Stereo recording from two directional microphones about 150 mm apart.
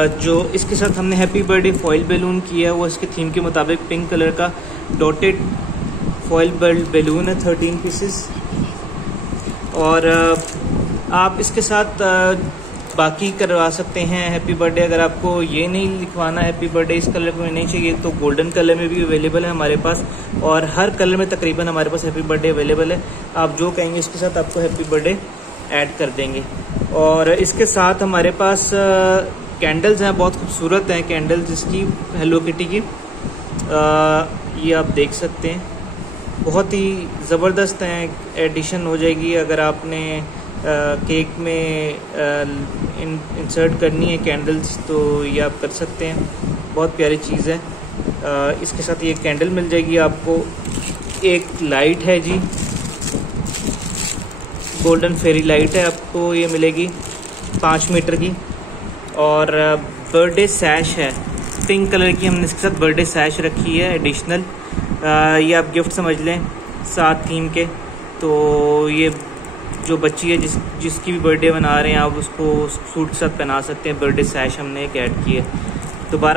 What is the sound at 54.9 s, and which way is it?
Speech, 5° left (ahead or behind).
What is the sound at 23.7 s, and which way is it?
Speech, 30° left (ahead or behind).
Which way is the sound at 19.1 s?
10° left (ahead or behind).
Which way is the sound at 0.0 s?
5° left (ahead or behind).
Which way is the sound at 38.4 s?
5° left (ahead or behind).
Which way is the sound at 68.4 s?
5° left (ahead or behind).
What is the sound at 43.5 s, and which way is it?
Speech, 5° left (ahead or behind).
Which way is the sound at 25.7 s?
10° left (ahead or behind).